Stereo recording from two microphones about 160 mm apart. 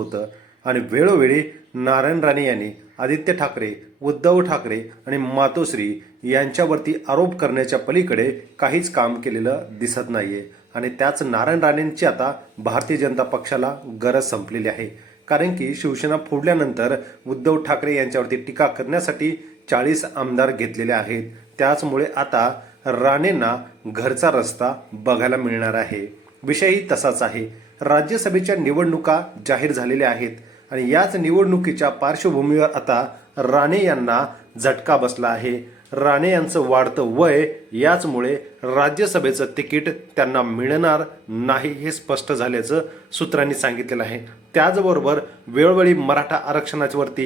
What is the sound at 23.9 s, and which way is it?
A man's voice, 20° right (ahead or behind).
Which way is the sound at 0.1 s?
25° right (ahead or behind).